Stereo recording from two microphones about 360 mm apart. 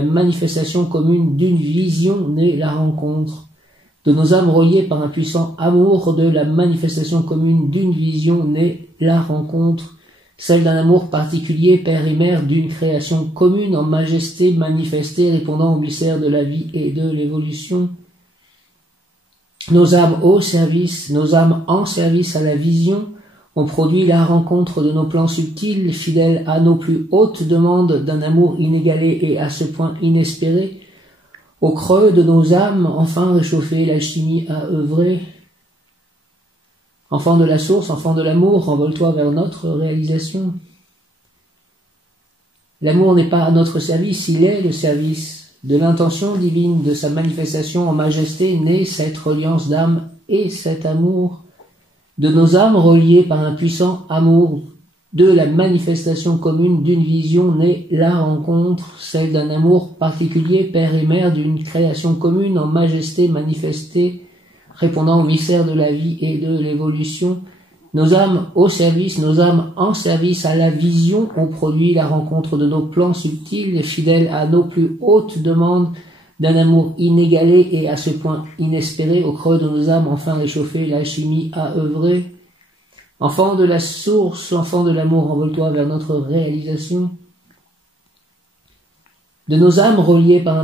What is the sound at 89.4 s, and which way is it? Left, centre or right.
Speech, centre.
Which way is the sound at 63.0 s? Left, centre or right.
Centre.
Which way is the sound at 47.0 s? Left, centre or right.
Centre.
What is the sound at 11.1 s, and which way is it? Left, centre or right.
Speech, centre.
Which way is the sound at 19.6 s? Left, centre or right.
Centre.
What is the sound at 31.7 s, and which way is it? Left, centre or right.
Speech, centre.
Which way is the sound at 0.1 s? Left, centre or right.
Centre.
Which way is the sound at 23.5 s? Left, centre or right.
Centre.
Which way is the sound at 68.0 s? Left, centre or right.
Centre.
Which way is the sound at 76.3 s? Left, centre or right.
Centre.